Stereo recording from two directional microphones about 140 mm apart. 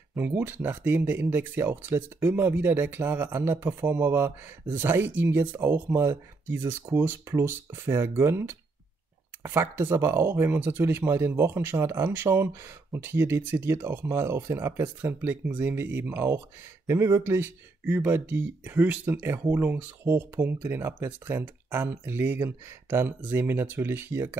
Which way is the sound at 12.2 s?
15° right (ahead or behind).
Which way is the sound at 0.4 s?
15° right (ahead or behind).